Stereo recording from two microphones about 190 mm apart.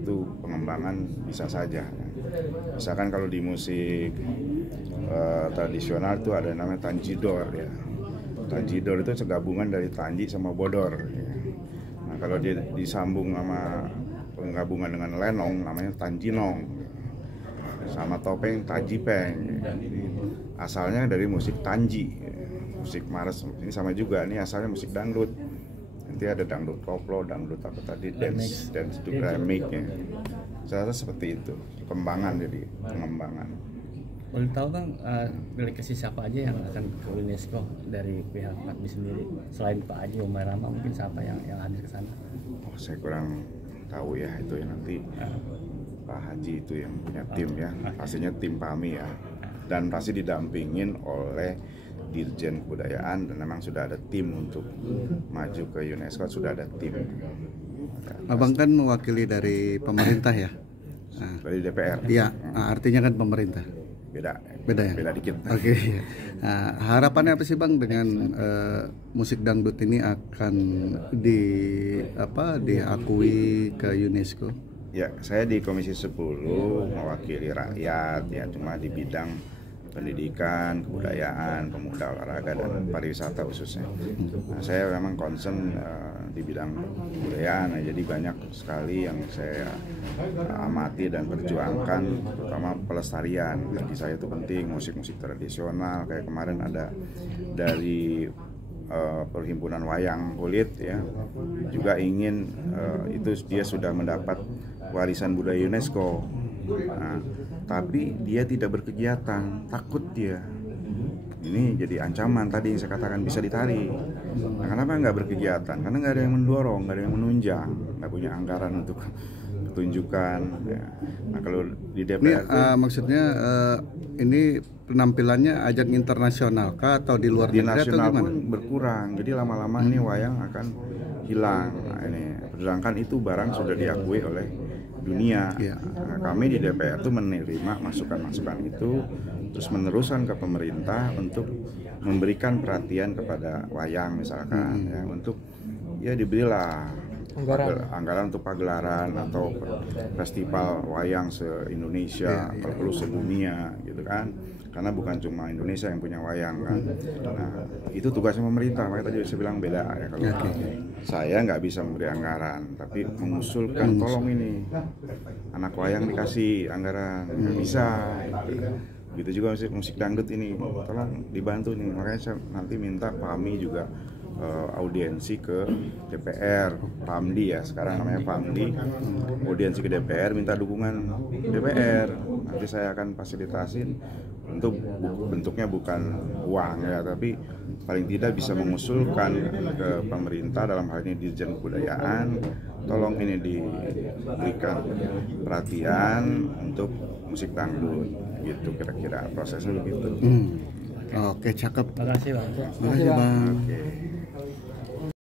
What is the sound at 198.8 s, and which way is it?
Speech, 10° left (ahead or behind).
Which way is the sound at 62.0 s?
65° left (ahead or behind).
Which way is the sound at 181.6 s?
10° left (ahead or behind).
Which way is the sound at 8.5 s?
Centre (ahead or behind).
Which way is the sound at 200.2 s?
60° left (ahead or behind).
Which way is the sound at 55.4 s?
Centre (ahead or behind).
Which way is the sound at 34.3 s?
65° right (ahead or behind).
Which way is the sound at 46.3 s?
5° right (ahead or behind).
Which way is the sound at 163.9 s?
65° left (ahead or behind).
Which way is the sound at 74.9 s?
5° left (ahead or behind).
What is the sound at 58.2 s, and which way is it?
A man's voice, 65° left (ahead or behind).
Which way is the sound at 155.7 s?
5° left (ahead or behind).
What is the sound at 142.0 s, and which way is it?
Speech, 5° left (ahead or behind).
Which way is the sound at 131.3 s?
10° left (ahead or behind).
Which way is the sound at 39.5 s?
65° right (ahead or behind).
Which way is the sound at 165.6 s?
5° left (ahead or behind).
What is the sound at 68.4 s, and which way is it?
Speech, 60° left (ahead or behind).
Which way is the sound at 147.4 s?
30° left (ahead or behind).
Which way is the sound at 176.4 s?
10° left (ahead or behind).